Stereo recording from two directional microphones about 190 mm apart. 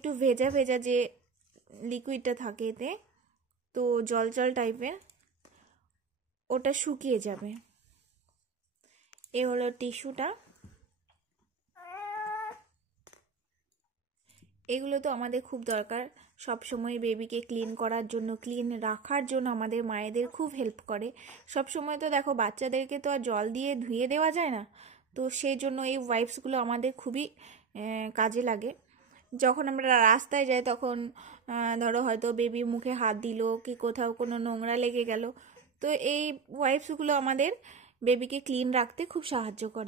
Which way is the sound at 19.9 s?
40° right (ahead or behind).